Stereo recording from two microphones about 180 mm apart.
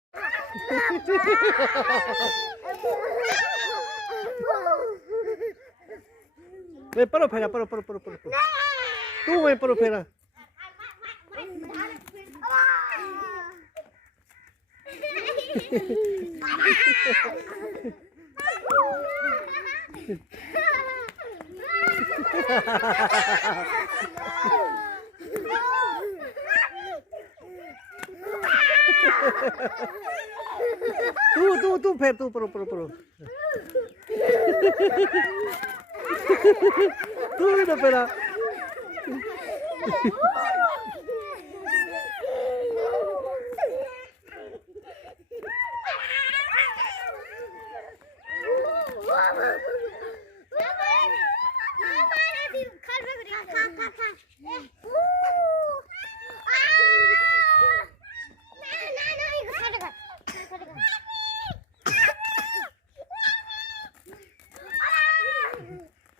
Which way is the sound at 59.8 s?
20° right (ahead or behind).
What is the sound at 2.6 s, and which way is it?
Speech, 5° left (ahead or behind).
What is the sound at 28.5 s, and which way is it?
Cat, 35° right (ahead or behind).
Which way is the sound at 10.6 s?
30° right (ahead or behind).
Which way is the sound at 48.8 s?
90° left.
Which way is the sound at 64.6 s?
45° left (ahead or behind).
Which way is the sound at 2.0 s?
5° right (ahead or behind).